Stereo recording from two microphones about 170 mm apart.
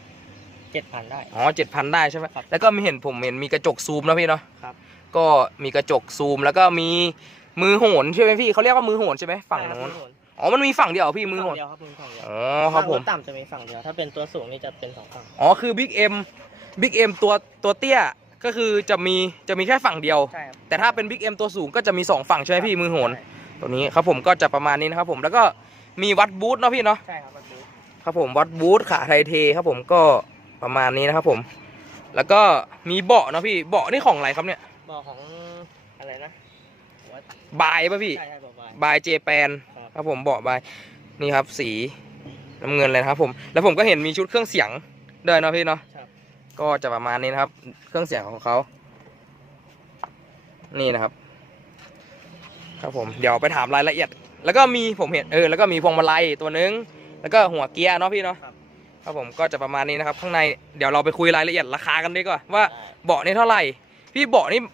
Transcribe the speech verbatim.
เจ็ดพันได้อ๋อเจ็ดพันได้ใช่ไหมแล้วก็มีเห็นผมเห็นมีกระจกซูมนะพี่เนาะครับก็มีกระจกซูมแล้วก็มีมือโหนใช่ไหมพี่เขาเรียกว่ามือโหนใช่ไหมฝั่งโน้นอ๋อมันมีฝั่งเดียวพี่มือโหนอ๋อครับผมต่ำจะมีฝั่งเดียวถ้าเป็นตัวสูงนี่จะเป็นสองฝั่งอ๋อคือบิ๊กเอ็มบิ๊กเอ็มตัวตัวเตี้ยก็คือจะมีจะมีแค่ฝั่งเดียวแต่ถ้าเป็นบิ๊กเอ็มตัวสูงก็จะมีสองฝั่งใช่ไหมพี่มือโหนตัวนี้ครับผมก็จะประมาณนี้นะครับผมแล้วก็มีวัดบูทเนาะพี่เนาะใช่ครับวัดบูทครับผมวัดบูทขาไทเทครับผมก็ประมาณนี้นะครับผมแล้วก็มีเบาะนะพี่เบาะนี่ของอะไรครับเนี่ยเบาะของอะไรนะบายป่ะพี่บายเจแปนครับผมเบาะบายนี่ครับสีน้ำเงินเลยครับผมแล้วผมก็เห็นมีชุดเครื่องเสียงด้วยนะพี่เนาะก็จะประมาณนี้นะครับเครื่องเสียงของเขานี่นะครับครับผมเดี๋ยวไปถามรายละเอียดแล้วก็มีผมเห็นเออแล้วก็มีพวงมาลัยตัวนึงแล้วก็หัวเกียร์เนาะพี่เนาะครับผมก็จะประมาณนี้นะครับข้างในเดี๋ยวเราไปคุยรายละเอียดราคากันดีกว่าว่าเบาะนี่เท่าไหร่พี่เบาะนี่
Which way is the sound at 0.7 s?
40° right (ahead or behind).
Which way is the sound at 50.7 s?
35° right (ahead or behind).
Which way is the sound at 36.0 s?
25° right (ahead or behind).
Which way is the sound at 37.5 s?
5° right (ahead or behind).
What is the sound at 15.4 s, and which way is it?
Speech, 15° right (ahead or behind).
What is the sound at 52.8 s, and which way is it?
A man's voice, 5° right (ahead or behind).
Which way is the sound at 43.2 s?
Centre (ahead or behind).